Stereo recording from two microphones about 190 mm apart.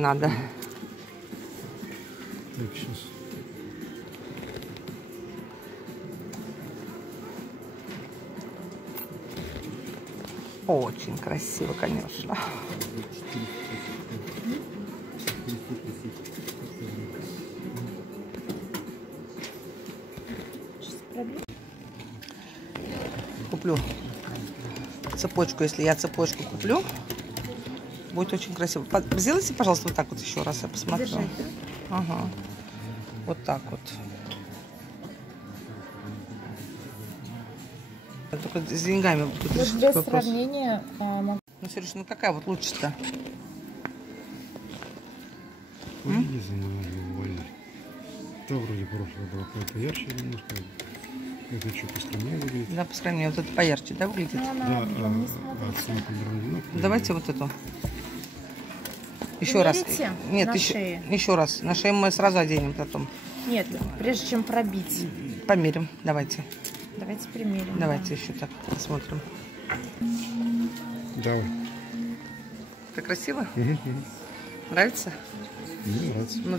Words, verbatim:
Надо. Так, сейчас. Очень красиво, конечно. Куплю цепочку, если я цепочку куплю, будет очень красиво. Сделайте, пожалуйста, вот так вот еще раз, я посмотрю. Держите. Ага. Вот так вот. Только с деньгами будет решить для вопрос. Сравнения, а, могу... Ну, Сереж, ну какая вот лучше-то? Та вроде прошлая была какая-то ярче немножко. Это что, поскромнее выглядит? Да, поскромнее. Вот это поярче, да, выглядит? Да, а, а, давайте вот эту. Еще Вы раз. Видите? Нет, на еще, шее. еще раз. На шею мы сразу оденем потом. Нет, прежде чем пробить. Померим. Давайте. Давайте примерим. Давайте да. еще так посмотрим. Давай. Как красиво? Угу. Нравится? Мне нравится. Ну,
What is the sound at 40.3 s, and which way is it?
A woman's voice, 30° left (ahead or behind).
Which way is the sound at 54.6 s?
40° left (ahead or behind).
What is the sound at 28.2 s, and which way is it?
Speech, centre (ahead or behind).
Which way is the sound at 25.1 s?
Centre (ahead or behind).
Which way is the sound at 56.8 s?
Centre (ahead or behind).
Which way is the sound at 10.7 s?
5° left (ahead or behind).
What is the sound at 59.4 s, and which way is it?
Speech, 5° left (ahead or behind).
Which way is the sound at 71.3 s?
70° left (ahead or behind).